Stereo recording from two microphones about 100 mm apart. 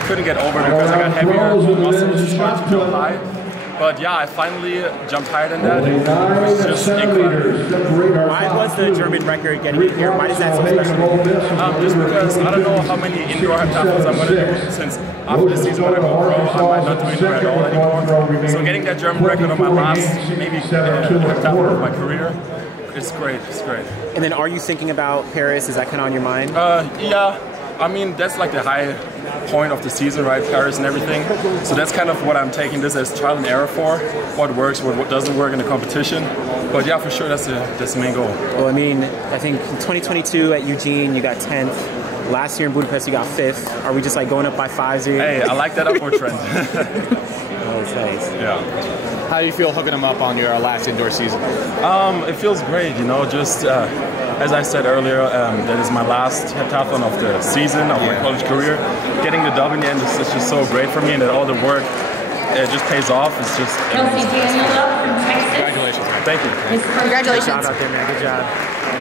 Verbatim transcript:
Couldn't get over because I got heavier muscles, it's hard to jump high. But yeah, I finally jumped higher than that. It was just incredible. Why was the German record getting in here? Why is that so special? Um, just because I don't know how many indoor heptathons I'm going to do, since after the season when I go pro, I might not do indoor at all anymore. So getting that German record on my last, maybe uh, heptathlon of my career, it's great, it's great. And then are you thinking about Paris? Is that kind of on your mind? Uh, yeah, I mean, that's like the high point of the season, right? Paris and everything. So that's kind of what I'm taking this as trial and error for. What works, what doesn't work in the competition. But yeah, for sure, that's the, that's the main goal. Well, I mean, I think in twenty twenty-two at Eugene, you got tenth. Last year in Budapest, you got fifth. Are we just like going up by five zero? Hey, I like that upward trend. Oh, that's nice. Yeah. How do you feel hooking them up on your last indoor season? Um, it feels great, you know, just uh, as I said earlier, um, that is my last heptathlon of the season, of my college career. Getting the dub in the end is just so great for me, and that all the work, it just pays off. It's just Kelsey Daniel from Texas. Congratulations. Thank you. Congratulations. Good job out there, man. Good job.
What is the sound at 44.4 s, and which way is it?
Speech, 35° left (ahead or behind).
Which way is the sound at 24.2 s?
35° left (ahead or behind).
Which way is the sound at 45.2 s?
5° left (ahead or behind).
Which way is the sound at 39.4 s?
35° right (ahead or behind).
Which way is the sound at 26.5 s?
5° left (ahead or behind).